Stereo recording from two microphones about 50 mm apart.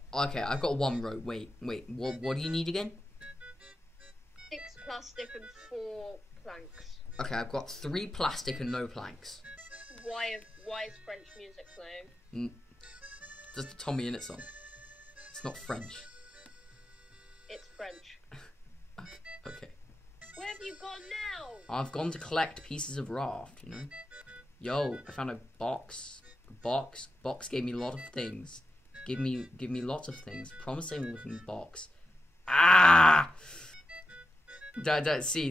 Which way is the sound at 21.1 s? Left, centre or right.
Centre.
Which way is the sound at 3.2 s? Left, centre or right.
Right.